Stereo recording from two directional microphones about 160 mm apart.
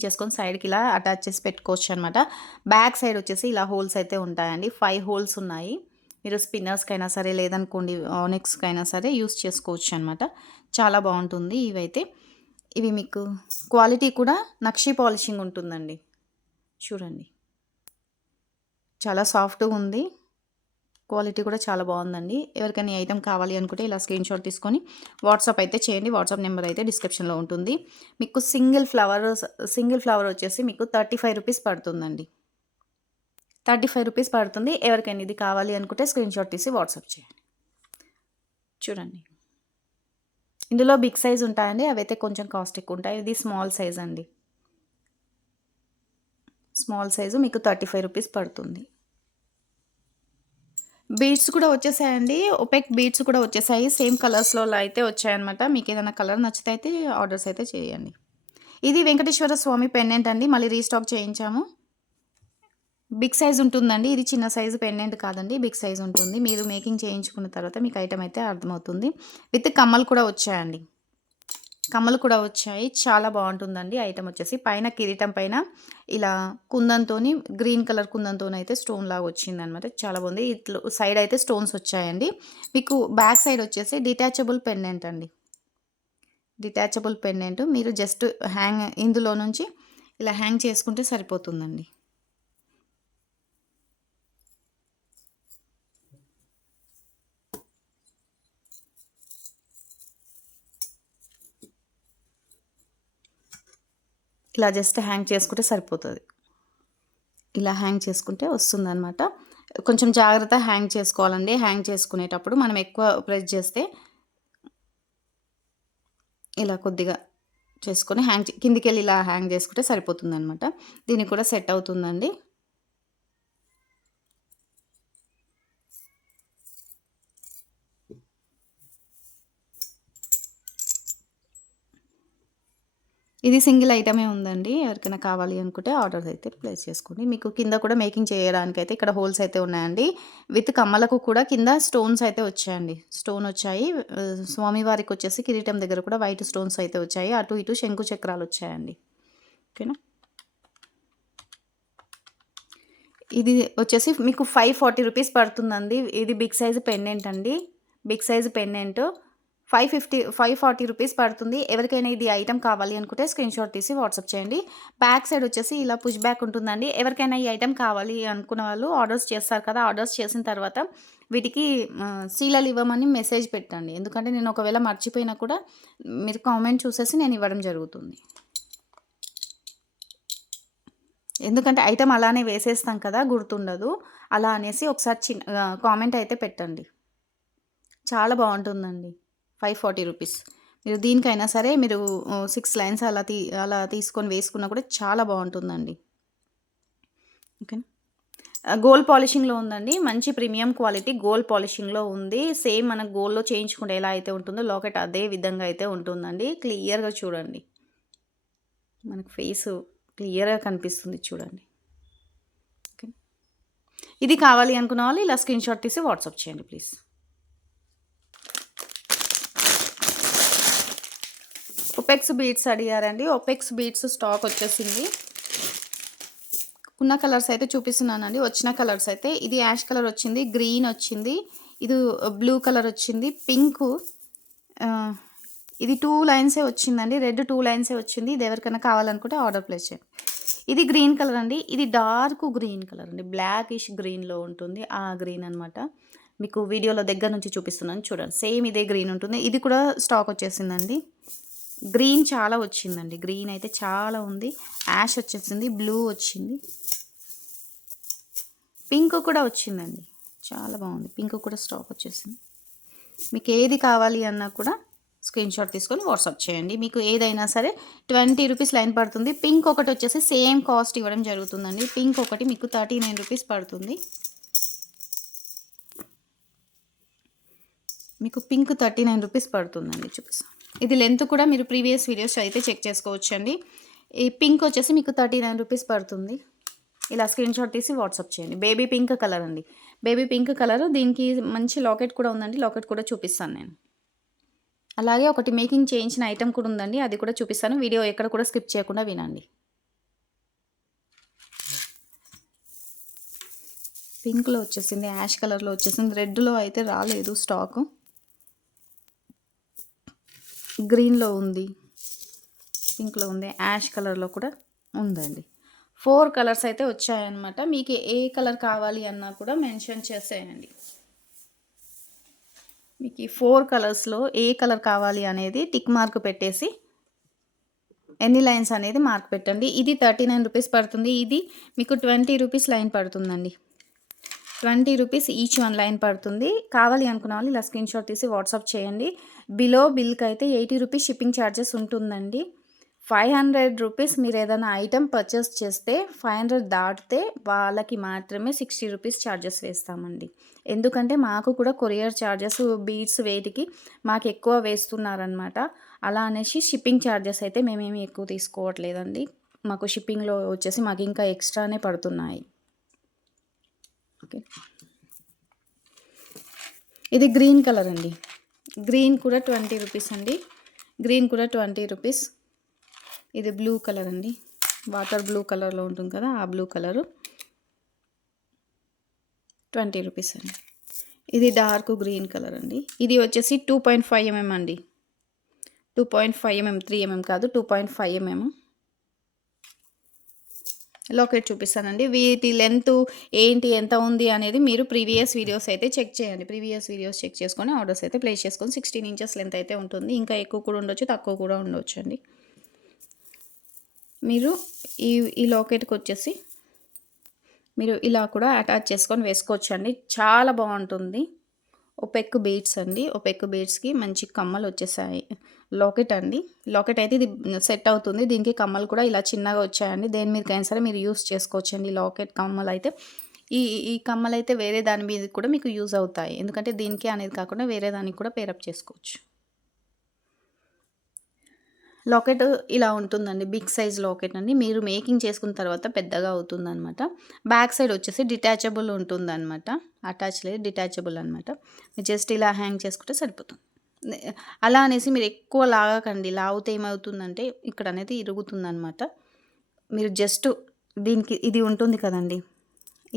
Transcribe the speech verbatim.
చేసుకొని సైడ్కి ఇలా అటాచ్ చేసి పెట్టుకోవచ్చు అనమాట. బ్యాక్ సైడ్ వచ్చేసి ఇలా హోల్స్ అయితే ఉంటాయండి. ఫైవ్ హోల్స్ ఉన్నాయి. మీరు స్పిన్నర్స్కైనా సరే లేదనుకోండి ఆనిక్స్కైనా సరే యూస్ చేసుకోవచ్చు అనమాట. చాలా బాగుంటుంది. ఇవైతే ఇవి మీకు క్వాలిటీ కూడా నక్షి పాలిషింగ్ ఉంటుందండి. చూడండి చాలా సాఫ్ట్గా ఉంది. క్వాలిటీ కూడా చాలా బాగుందండి. ఎవరికైనా ఐటెం కావాలి అనుకుంటే ఇలా స్క్రీన్ షాట్ తీసుకొని వాట్సాప్ అయితే చేయండి. వాట్సాప్ నెంబర్ అయితే డిస్క్రిప్షన్లో ఉంటుంది. మీకు సింగిల్ ఫ్లవర్ సింగిల్ ఫ్లవర్ వచ్చేసి మీకు థర్టీ ఫైవ్ రూపీస్ పడుతుందండి. థర్టీ ఫైవ్ రూపీస్ పడుతుంది. ఎవరికైనా ఇది కావాలి అనుకుంటే స్క్రీన్ షాట్ తీసి వాట్సాప్ చేయండి. చూడండి ఇందులో బిగ్ సైజ్ ఉంటాయండి. అవైతే కొంచెం కాస్ట్ ఎక్కువ ఉంటాయి. ఇది స్మాల్ సైజ్ అండి. స్మాల్ సైజు మీకు థర్టీ ఫైవ్ రూపీస్ పడుతుంది. బీడ్స్ కూడా వచ్చేసాయండి. ఒపెక్ బీడ్స్ కూడా వచ్చేసాయి. సేమ్ కలర్స్లో అయితే వచ్చాయన్నమాట. మీకు ఏదైనా కలర్ నచ్చితే అయితే ఆర్డర్స్ అయితే చేయండి. ఇది వెంకటేశ్వర స్వామి పెండెంట్ అండి. మళ్ళీ రీస్టాక్ చేయించాము. బిగ్ సైజ్ ఉంటుందండి. ఇది చిన్న సైజు పెండెంట్ కాదండి, బిగ్ సైజ్ ఉంటుంది. మీరు మేకింగ్ చేయించుకున్న తర్వాత మీకు ఐటమ్ అయితే అర్థమవుతుంది. విత్ కమ్మలు కూడా వచ్చాయండి. కమ్మలు కూడా వచ్చాయి. చాలా బాగుంటుందండి. ఐటమ్ వచ్చేసి పైన కిరీటం పైన ఇలా కుందంతో గ్రీన్ కలర్ కుందంతో అయితే స్టోన్ లాగా వచ్చింది అనమాట. చాలా బాగుంది. ఇట్లా సైడ్ అయితే స్టోన్స్ వచ్చాయండి. మీకు బ్యాక్ సైడ్ వచ్చేసి డిటాచబుల్ పెండెంట్ అండి. డిటాచబుల్ పెండెంట్ మీరు జస్ట్ హ్యాంగ్ ఇందులో నుంచి ఇలా హ్యాంగ్ చేసుకుంటే సరిపోతుందండి. ఇలా జస్ట్ హ్యాంగ్ చేసుకుంటే సరిపోతుంది. ఇలా హ్యాంగ్ చేసుకుంటే వస్తుంది అనమాట. కొంచెం జాగ్రత్త హ్యాంగ్ చేసుకోవాలండి. హ్యాంగ్ చేసుకునేటప్పుడు మనం ఎక్కువ ప్రెస్ చేస్తే ఇలా కొద్దిగా చేసుకొని హ్యాంగ్ కిందికి వెళ్ళి ఇలా హ్యాంగ్ చేసుకుంటే సరిపోతుంది అనమాట. దీనికి కూడా సెట్ అవుతుందండి. ఇది సింగిల్ ఐటమే ఉందండి. ఎవరికైనా కావాలి అనుకుంటే ఆర్డర్స్ అయితే ప్లేస్ చేసుకోండి. మీకు కింద కూడా మేకింగ్ చేయడానికి అయితే ఇక్కడ హోల్స్ అయితే ఉన్నాయండి. విత్ కమ్మలకు కూడా కింద స్టోన్స్ అయితే వచ్చాయండి. స్టోన్ వచ్చాయి. స్వామివారికి వచ్చేసి కిరీటం దగ్గర కూడా వైట్ స్టోన్స్ అయితే వచ్చాయి. అటు ఇటు శంకు చక్రాలు వచ్చాయండి. ఓకేనా. ఇది వచ్చేసి మీకు ఫైవ్ ఫార్టీ రూపీస్ పడుతుందండి. ఇది బిగ్ సైజు పెండెంట్ అండి. Big size pendant five fifty five forty rupees పడుతుంది. ఎవరికైనా ఇది ఐటమ్ కావాలి అనుకుంటే స్క్రీన్ షాట్ తీసి వాట్సాప్ చేయండి. బ్యాక్ సైడ్ వచ్చేసి ఇలా పుష్ బ్యాక్ ఉంటుందండి. ఎవరికైనా ఈ ఐటమ్ కావాలి అనుకున్న వాళ్ళు ఆర్డర్స్ చేస్తారు కదా. ఆర్డర్స్ చేసిన తర్వాత వీటికి సీలలు ఇవ్వమని మెసేజ్ పెట్టండి. ఎందుకంటే నేను ఒకవేళ మర్చిపోయినా కూడా మీరు కామెంట్ చూసేసి నేను ఇవ్వడం జరుగుతుంది. ఎందుకంటే ఐటమ్ అలానే వేసేస్తాం కదా, గుర్తుండదు. అలా అనేసి ఒకసారి చిన్న కామెంట్ అయితే పెట్టండి. చాలా బాగుంటుందండి. Five forty rupees. మీరు దీనికైనా సరే మీరు సిక్స్ లైన్స్ అలా తీ అలా తీసుకొని వేసుకున్నా కూడా చాలా బాగుంటుందండి. ఓకే. గోల్డ్ పాలిషింగ్లో ఉందండి. మంచి ప్రీమియం క్వాలిటీ గోల్డ్ పాలిషింగ్లో ఉంది. సేమ్ మన గోల్డ్లో చేయించుకుంటే ఎలా అయితే ఉంటుందో లాకెట్ అదే విధంగా అయితే ఉంటుందండి. క్లియర్గా చూడండి. మనకు ఫేస్ క్లియర్గా కనిపిస్తుంది చూడండి. ఓకే. ఇది కావాలి అనుకున్న వాళ్ళు ఇలా స్క్రీన్ షాట్ తీసి వాట్సాప్ చేయండి ప్లీజ్. ఒపెక్స్ బీడ్స్ అడిగారండి. ఒపెక్స్ బీడ్స్ స్టాక్ వచ్చేసింది. ఉన్న కలర్స్ అయితే చూపిస్తున్నానండి. వచ్చిన కలర్స్ అయితే ఇది యాష్ కలర్ వచ్చింది, గ్రీన్ వచ్చింది, ఇది బ్లూ కలర్ వచ్చింది, పింక్ ఇది టూ లైన్సే వచ్చిందండి, రెడ్ టూ లైన్సే వచ్చింది. ఇది ఎవరికైనా కావాలనుకుంటే ఆర్డర్ ప్లేస్ చేయండి. ఇది గ్రీన్ కలర్ అండి, ఇది డార్క్ గ్రీన్ కలర్ అండి, బ్లాకిష్ గ్రీన్లో ఉంటుంది ఆ గ్రీన్ అనమాట. మీకు వీడియోలో దగ్గర నుంచి చూపిస్తున్నాను చూడండి, సేమ్ ఇదే గ్రీన్ ఉంటుంది. ఇది కూడా స్టాక్ వచ్చేసిందండి. గ్రీన్ చాలా వచ్చిందండి, గ్రీన్ అయితే చాలా ఉంది. యాష్ వచ్చేసింది, బ్లూ వచ్చింది, పింక్ కూడా వచ్చిందండి, చాలా బాగుంది. పింక్ కూడా స్టాక్ వచ్చేసింది. మీకు ఏది కావాలి అన్నా కూడా స్క్రీన్ షాట్ తీసుకొని వాట్సాప్ చేయండి. మీకు ఏదైనా సరే ట్వంటీ రూపీస్ లైన్ పడుతుంది. పింక్ ఒకటి వచ్చేసి సేమ్ కాస్ట్ ఇవ్వడం జరుగుతుందండి. పింక్ ఒకటి మీకు థర్టీ నైన్ రూపీస్ పడుతుంది. మీకు పింక్ థర్టీ నైన్ రూపీస్ పడుతుందండి. చూపిస్తాను. ఇది లెంత్ కూడా మీరు ప్రీవియస్ వీడియోస్ అయితే చెక్ చేసుకోవచ్చు అండి. ఈ పింక్ వచ్చేసి మీకు థర్టీ నైన్ రూపీస్ పడుతుంది. ఇలా స్క్రీన్ షాట్ తీసి వాట్సాప్ చేయండి. బేబీ పింక్ కలర్ అండి, బేబీ పింక్ కలర్. దీనికి మంచి లాకెట్ కూడా ఉందండి, లాకెట్ కూడా చూపిస్తాను నేను. అలాగే ఒకటి మేకింగ్ చేయించిన ఐటెం కూడా ఉందండి, అది కూడా చూపిస్తాను. వీడియో ఎక్కడ కూడా స్కిప్ చేయకుండా వినండి. పింక్లో వచ్చేసింది, యాష్ కలర్లో వచ్చేసింది, రెడ్లో అయితే రాలేదు స్టాకు, గ్రీన్లో ఉంది, పింక్లో ఉంది, యాష్ కలర్లో కూడా ఉందండి. ఫోర్ కలర్స్ అయితే వచ్చాయన్నమాట. మీకు ఏ కలర్ కావాలి అన్నా కూడా మెన్షన్ చేసేయండి. మీకు ఈ ఫోర్ కలర్స్లో ఏ కలర్ కావాలి అనేది టిక్ మార్క్ పెట్టేసి ఎన్ని లైన్స్ అనేది మార్క్ పెట్టండి. ఇది థర్టీ నైన్ రూపీస్ పడుతుంది. ఇది మీకు ట్వంటీ రూపీస్ లైన్ పడుతుందండి. Twenty rupees each one line పడుతుంది. కావాలి అనుకున్న వాళ్ళు ఇలా స్క్రీన్ షాట్ తీసి వాట్సాప్ చేయండి. బిలో బిల్కి అయితే ఎయిటీ రూపీస్ షిప్పింగ్ ఛార్జెస్ ఉంటుందండి. ఫైవ్ హండ్రెడ్ రూపీస్ మీరు ఏదైనా ఐటెం పర్చేస్ చేస్తే ఫైవ్ హండ్రెడ్ దాటితే వాళ్ళకి మాత్రమే సిక్స్టీ రూపీస్ ఛార్జెస్ వేస్తామండి. ఎందుకంటే మాకు కూడా కొరియర్ ఛార్జెస్ బీడ్స్ వేటికి మాకు ఎక్కువ వేస్తున్నారనమాట. అలా అనేసి షిప్పింగ్ ఛార్జెస్ అయితే మేమేమి ఎక్కువ తీసుకోవట్లేదండి. మాకు షిప్పింగ్లో వచ్చేసి మాకు ఇంకా ఎక్స్ట్రానే పడుతున్నాయి. ఓకే, ఇది గ్రీన్ కలర్ అండి. గ్రీన్ కూడా ట్వంటీ రూపీస్ అండి. గ్రీన్ కూడా ట్వంటీ రూపీస్. ఇది బ్లూ కలర్ అండి, వాటర్ బ్లూ కలర్లో ఉంటుంది కదా, ఆ బ్లూ కలరు ట్వంటీ రూపీస్ అండి. ఇది డార్క్ గ్రీన్ కలర్ అండి. ఇది వచ్చేసి టూ పాయింట్ ఫైవ్ ఎంఎం అండి. Two point five MM, three MM కాదు, two point five MM. Locket చూపిస్తానండి. వీటి లెంత్ ఏంటి ఎంత ఉంది అనేది మీరు ప్రీవియస్ వీడియోస్ అయితే చెక్ చేయండి. ప్రీవియస్ వీడియోస్ చెక్ చేసుకొని ఆర్డర్స్ అయితే ప్లేస్ చేసుకొని సిక్స్టీన్ ఇంచెస్ లెంత్ అయితే ఉంటుంది. ఇంకా ఎక్కువ కూడా ఉండొచ్చు, తక్కువ కూడా ఉండొచ్చు అండి. మీరు ఈ ఈ లాకెట్కి వచ్చేసి మీరు ఇలా కూడా అటాచ్ చేసుకొని వేసుకోవచ్చు అండి. చాలా బాగుంటుంది. ఒపెక్ బీడ్స్ అండి. ఒపెక్ బీడ్స్కి మంచి కమ్మలు వచ్చేసాయి. లాకెట్ అండి, లాకెట్ అయితే ఇది సెట్ అవుతుంది. దీనికి కమ్మలు కూడా ఇలా చిన్నగా వచ్చాయండి. దేని మీదకైనా సరే మీరు యూస్ చేసుకోవచ్చు అండి. లాకెట్ కమ్మలు అయితే ఈ ఈ కమ్మలు అయితే వేరే దాని మీద కూడా మీకు యూజ్ అవుతాయి. ఎందుకంటే దీనికి అనేది కాకుండా వేరే దానికి కూడా పేరప్ చేసుకోవచ్చు. లాకెట్ ఇలా ఉంటుందండి, బిగ్ సైజ్ లాకెట్ అండి. మీరు మేకింగ్ చేసుకున్న తర్వాత పెద్దగా అవుతుంది అనమాట. బ్యాక్ సైడ్ వచ్చేసి డిటాచబుల్ ఉంటుంది అనమాట. అటాచ్ లేదు, డిటాచబుల్ అనమాట. మీరు జస్ట్ ఇలా హ్యాంగ్ చేసుకుంటే సరిపోతుంది. అలా అనేసి మీరు ఎక్కువ లాగకండి. లాగితే ఏమవుతుందంటే ఇక్కడ అనేది ఇరుగుతుంది అనమాట. మీరు జస్ట్ దీనికి ఇది ఉంటుంది కదండి,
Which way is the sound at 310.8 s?
15° left (ahead or behind).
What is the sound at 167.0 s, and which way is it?
A woman's voice, 10° left (ahead or behind).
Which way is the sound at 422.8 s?
Centre (ahead or behind).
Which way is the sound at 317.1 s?
30° left (ahead or behind).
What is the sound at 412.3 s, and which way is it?
Speech, 30° left (ahead or behind).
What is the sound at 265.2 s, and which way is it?
Speech, 30° left (ahead or behind).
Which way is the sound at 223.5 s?
Centre (ahead or behind).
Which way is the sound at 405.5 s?
55° left (ahead or behind).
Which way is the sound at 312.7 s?
30° left (ahead or behind).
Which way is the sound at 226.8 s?
30° left (ahead or behind).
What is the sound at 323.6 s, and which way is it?
A woman's voice, 15° left (ahead or behind).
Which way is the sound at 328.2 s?
20° left (ahead or behind).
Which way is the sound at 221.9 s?
15° left (ahead or behind).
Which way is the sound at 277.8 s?
40° left (ahead or behind).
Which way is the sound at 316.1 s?
10° left (ahead or behind).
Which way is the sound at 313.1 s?
15° left (ahead or behind).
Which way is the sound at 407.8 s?
35° left (ahead or behind).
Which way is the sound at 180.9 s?
30° left (ahead or behind).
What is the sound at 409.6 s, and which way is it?
Speech, 15° left (ahead or behind).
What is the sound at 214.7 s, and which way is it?
Speech, 10° left (ahead or behind).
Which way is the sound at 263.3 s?
30° left (ahead or behind).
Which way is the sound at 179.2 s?
5° left (ahead or behind).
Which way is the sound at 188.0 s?
20° left (ahead or behind).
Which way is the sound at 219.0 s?
Centre (ahead or behind).